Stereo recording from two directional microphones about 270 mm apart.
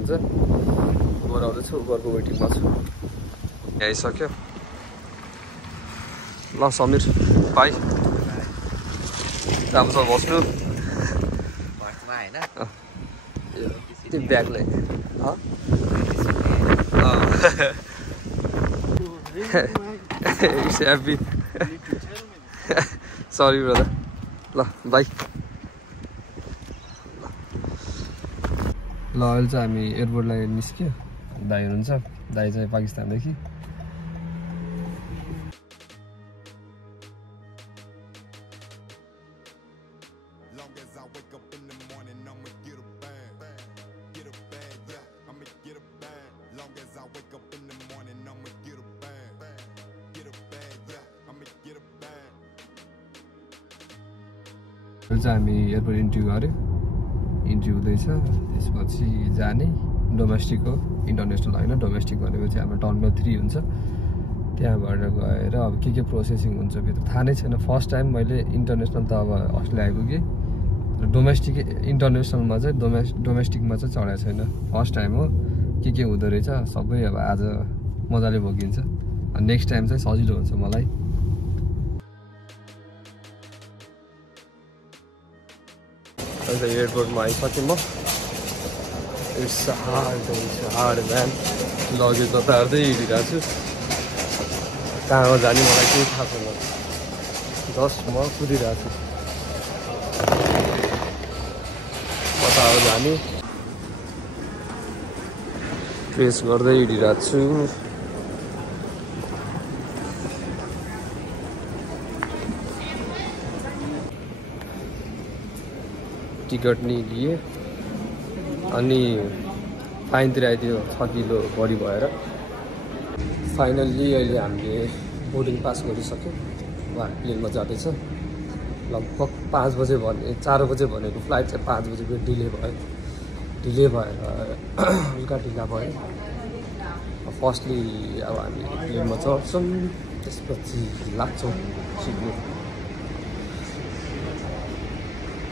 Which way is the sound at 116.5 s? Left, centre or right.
Centre.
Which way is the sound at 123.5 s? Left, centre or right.
Centre.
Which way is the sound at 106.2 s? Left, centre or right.
Centre.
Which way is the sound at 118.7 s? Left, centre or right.
Centre.